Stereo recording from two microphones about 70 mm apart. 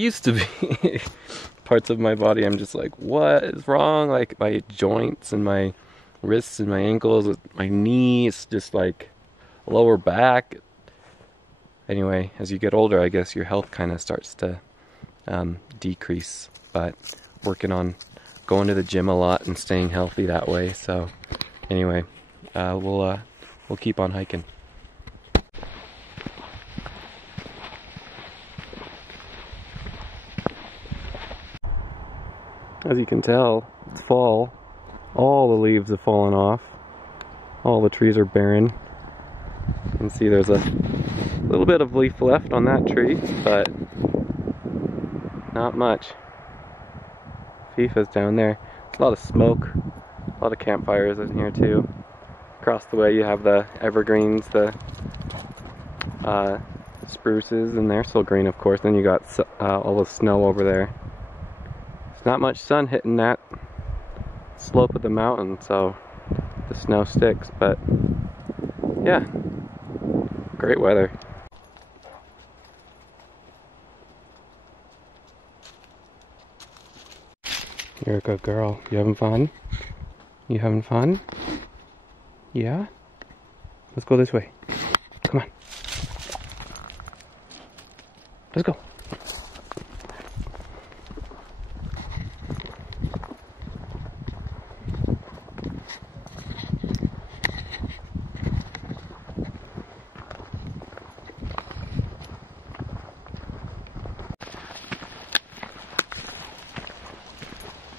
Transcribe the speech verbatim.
Used to be parts of my body I'm just like, what is wrong? Like my joints and my wrists and my ankles, my knees, just like lower back. Anyway, as you get older, I guess your health kind of starts to um, decrease, but working on going to the gym a lot and staying healthy that way. So anyway, uh, we'll uh, we'll keep on hiking. As you can tell, it's fall. All the leaves have fallen off. All the trees are barren. You can see there's a little bit of leaf left on that tree, but not much. FIFA's down there. There's a lot of smoke, a lot of campfires in here too. Across the way you have the evergreens, the uh, spruces, and they're still green of course. Then you got uh, all the snow over there. Not much sun hitting that slope of the mountain, so the snow sticks, but yeah, great weather. You're a good girl. You having fun? You having fun? Yeah? Let's go this way. Come on. Let's go.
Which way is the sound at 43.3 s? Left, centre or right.
Left.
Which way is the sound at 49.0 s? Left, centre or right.
Left.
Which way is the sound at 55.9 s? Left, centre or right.
Left.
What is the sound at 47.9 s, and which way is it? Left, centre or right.
Speech, centre.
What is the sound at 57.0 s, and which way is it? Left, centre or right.
Speech, left.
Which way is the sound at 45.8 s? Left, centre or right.
Centre.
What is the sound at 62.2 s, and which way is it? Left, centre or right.
Speech, left.